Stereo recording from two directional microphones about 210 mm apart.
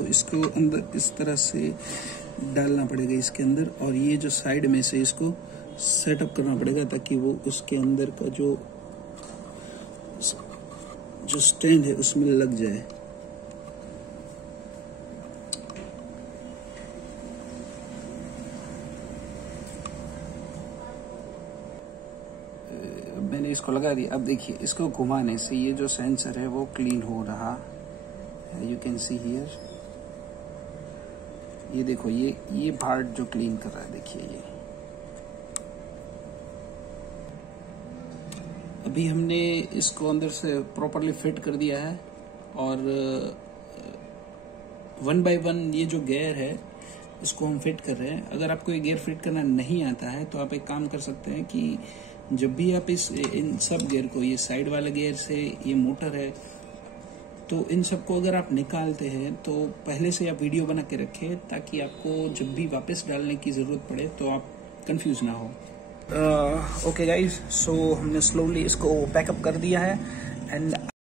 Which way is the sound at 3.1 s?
40° left (ahead or behind).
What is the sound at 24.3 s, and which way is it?
Speech, 40° left (ahead or behind).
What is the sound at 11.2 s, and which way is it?
Speech, 35° left (ahead or behind).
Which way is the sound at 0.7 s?
45° left (ahead or behind).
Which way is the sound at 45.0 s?
25° left (ahead or behind).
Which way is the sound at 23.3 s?
10° left (ahead or behind).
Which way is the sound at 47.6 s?
35° left (ahead or behind).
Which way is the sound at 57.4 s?
35° left (ahead or behind).